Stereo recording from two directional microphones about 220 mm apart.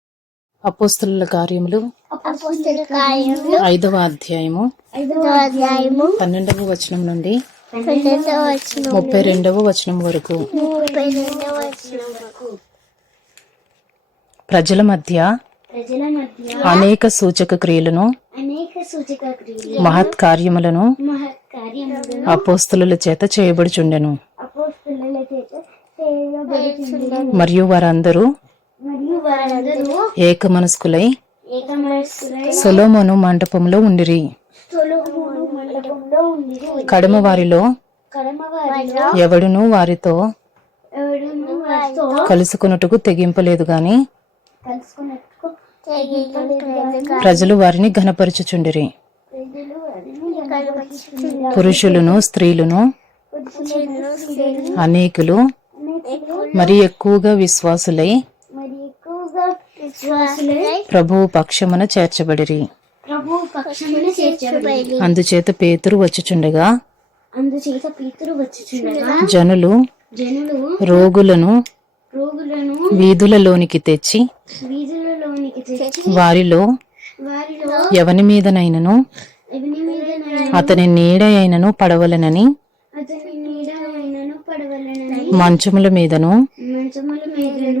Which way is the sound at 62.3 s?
15° left (ahead or behind).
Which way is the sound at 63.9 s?
55° right (ahead or behind).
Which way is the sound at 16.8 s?
Centre (ahead or behind).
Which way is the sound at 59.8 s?
30° left (ahead or behind).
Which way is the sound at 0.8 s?
15° left (ahead or behind).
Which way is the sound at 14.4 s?
5° left (ahead or behind).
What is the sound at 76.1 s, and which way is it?
A woman's voice, centre (ahead or behind).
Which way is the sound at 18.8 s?
30° left (ahead or behind).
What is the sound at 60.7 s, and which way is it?
A child's voice, 10° left (ahead or behind).